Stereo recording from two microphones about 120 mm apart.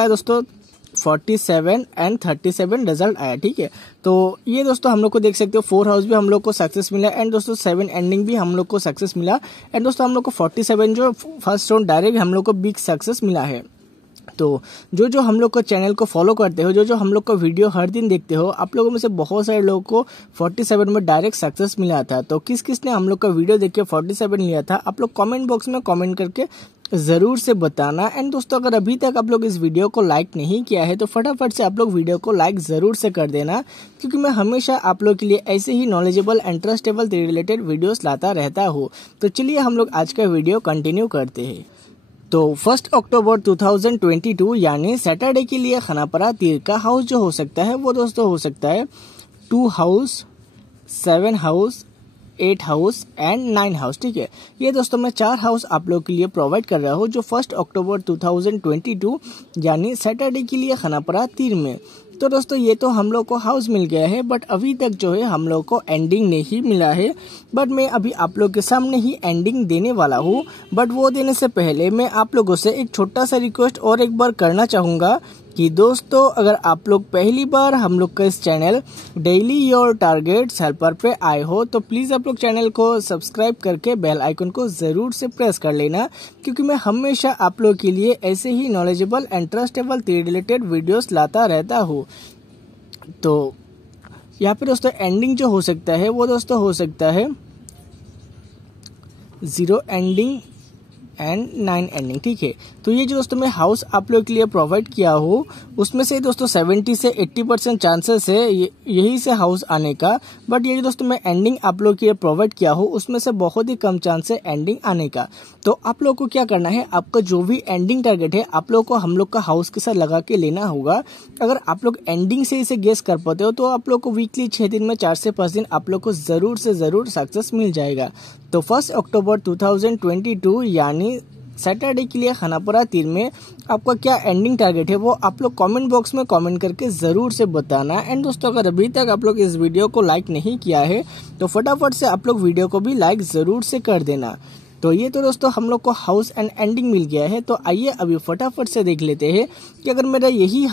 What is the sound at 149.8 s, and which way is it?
Speech, 30° left (ahead or behind).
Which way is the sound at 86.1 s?
30° left (ahead or behind).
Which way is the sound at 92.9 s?
35° left (ahead or behind).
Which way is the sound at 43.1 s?
40° left (ahead or behind).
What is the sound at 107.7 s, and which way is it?
Speech, 35° left (ahead or behind).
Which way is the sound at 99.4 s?
30° left (ahead or behind).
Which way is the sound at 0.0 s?
35° left (ahead or behind).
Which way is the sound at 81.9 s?
50° left (ahead or behind).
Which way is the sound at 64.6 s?
45° left (ahead or behind).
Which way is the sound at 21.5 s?
35° left (ahead or behind).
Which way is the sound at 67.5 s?
30° left (ahead or behind).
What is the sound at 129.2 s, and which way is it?
Speech, 30° left (ahead or behind).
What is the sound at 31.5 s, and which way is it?
Speech, 35° left (ahead or behind).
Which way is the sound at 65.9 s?
55° left (ahead or behind).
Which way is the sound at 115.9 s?
50° left (ahead or behind).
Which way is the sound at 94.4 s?
35° left (ahead or behind).